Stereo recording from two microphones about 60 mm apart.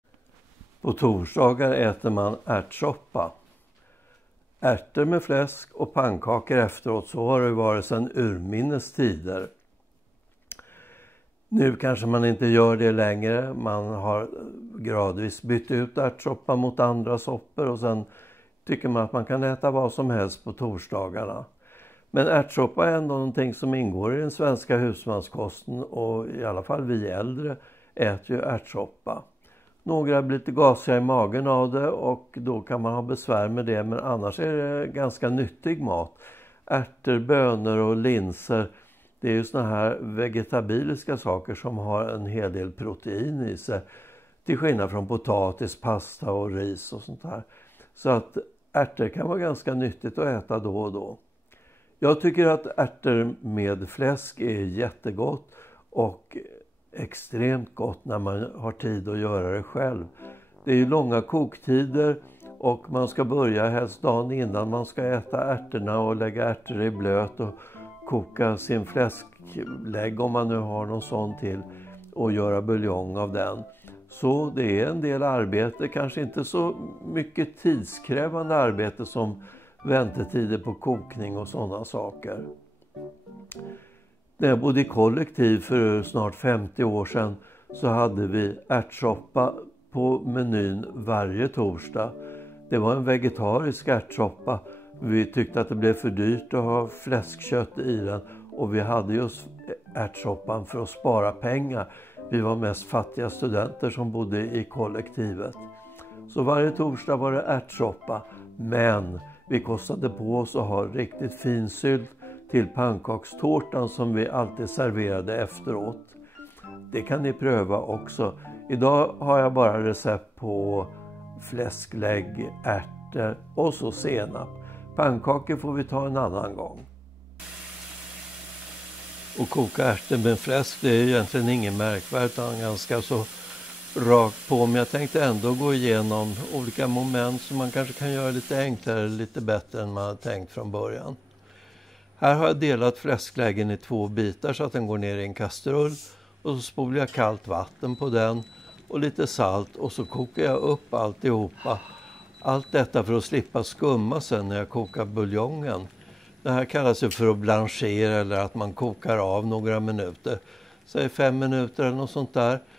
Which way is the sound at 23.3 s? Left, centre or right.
Left.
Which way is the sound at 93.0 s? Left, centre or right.
Left.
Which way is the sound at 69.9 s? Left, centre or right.
Left.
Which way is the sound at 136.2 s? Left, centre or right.
Centre.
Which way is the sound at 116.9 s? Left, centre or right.
Left.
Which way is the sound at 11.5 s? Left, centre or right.
Left.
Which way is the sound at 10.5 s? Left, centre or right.
Left.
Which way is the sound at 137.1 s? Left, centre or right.
Centre.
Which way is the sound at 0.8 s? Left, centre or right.
Left.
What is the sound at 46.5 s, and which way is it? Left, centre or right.
Speech, left.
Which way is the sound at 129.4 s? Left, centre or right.
Centre.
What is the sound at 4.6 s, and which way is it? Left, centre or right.
Speech, left.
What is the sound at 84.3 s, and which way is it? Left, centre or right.
Speech, left.